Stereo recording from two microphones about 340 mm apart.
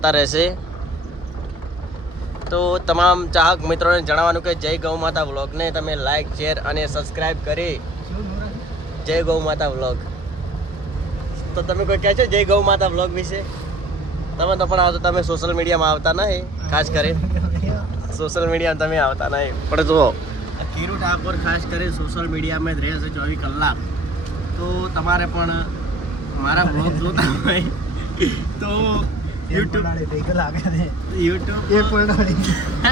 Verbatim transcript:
કરતા રહેશે। તો તમામ ચાહક મિત્રોને જણાવવાનું કે જય ગૌ માતા વ્લોગને તમે લાઈક શેર અને સબસ્ક્રાઈબ કરી જય ગૌ માતા વ્લોગ। તો તમે કોઈ કહે છો જય ગૌ માતા વ્લોગ વિશે? તમે તો પણ આવતો તમે સોશિયલ મીડિયામાં આવતા નહીં, ખાસ કરી સોશિયલ મીડિયામાં તમે આવતા નહીં, પણ જુઓ કીરુ ઠાકોર ખાસ કરી સોશિયલ મીડિયામાં જ રહે છે ચોવીસ કલાક। તો તમારે પણ મારા વ્લોગ જોતા હોય તો યુટ્યુબ યુટ્યુબ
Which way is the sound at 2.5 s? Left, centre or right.
Centre.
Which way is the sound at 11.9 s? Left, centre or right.
Right.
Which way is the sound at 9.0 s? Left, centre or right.
Centre.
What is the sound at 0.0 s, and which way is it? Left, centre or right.
Speech, centre.